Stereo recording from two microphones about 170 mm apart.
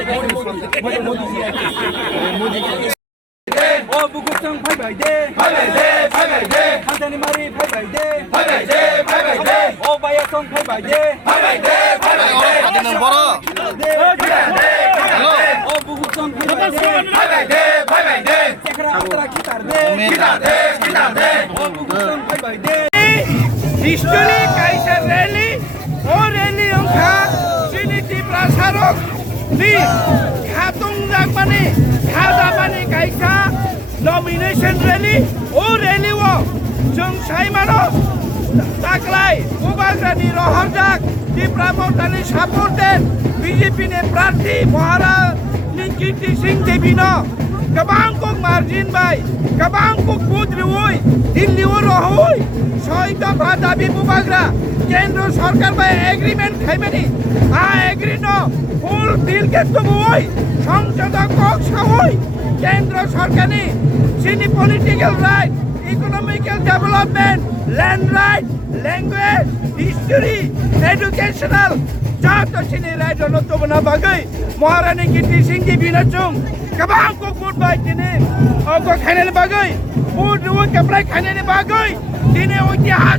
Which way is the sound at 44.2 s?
5° right (ahead or behind).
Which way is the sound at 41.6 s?
Centre (ahead or behind).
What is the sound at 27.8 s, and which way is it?
Music, 5° left (ahead or behind).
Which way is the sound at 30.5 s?
5° left (ahead or behind).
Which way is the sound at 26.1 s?
5° left (ahead or behind).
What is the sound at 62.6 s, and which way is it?
Speech, 5° right (ahead or behind).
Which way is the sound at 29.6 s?
5° left (ahead or behind).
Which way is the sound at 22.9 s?
5° left (ahead or behind).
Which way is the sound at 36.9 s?
5° left (ahead or behind).